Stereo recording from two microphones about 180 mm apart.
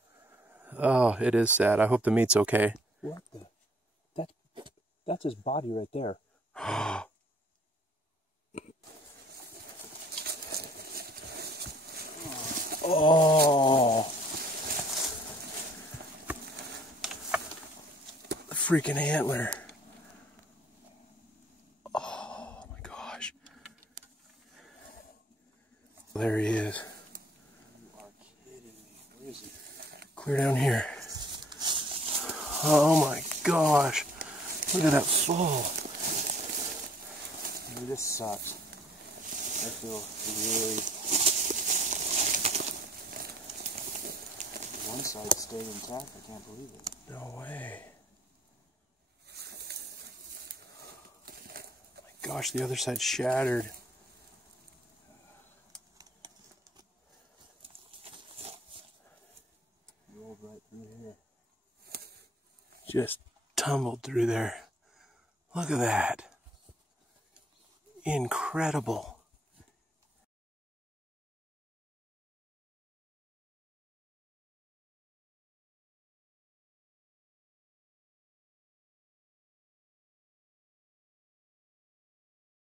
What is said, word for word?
Oh, it is sad. I hope the meat's okay. What the? That, that's his body right there. Oh. The freaking antler. Oh my gosh. There he is. You are kidding me. Where is he? Clear down here. Oh my gosh. Look at that fall. I mean, this sucks. I feel really... One side stayed intact. I can't believe it. No way. Oh my gosh, the other side shattered. Rolled right through here. Just tumbled through there. Look at that. Incredible.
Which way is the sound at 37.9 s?
15° left (ahead or behind).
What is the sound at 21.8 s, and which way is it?
Whispering, 5° left (ahead or behind).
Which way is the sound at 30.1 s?
5° left (ahead or behind).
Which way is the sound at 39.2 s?
45° right (ahead or behind).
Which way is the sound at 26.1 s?
5° left (ahead or behind).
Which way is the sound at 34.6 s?
55° right (ahead or behind).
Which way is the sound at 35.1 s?
40° right (ahead or behind).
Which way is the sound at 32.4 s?
Centre (ahead or behind).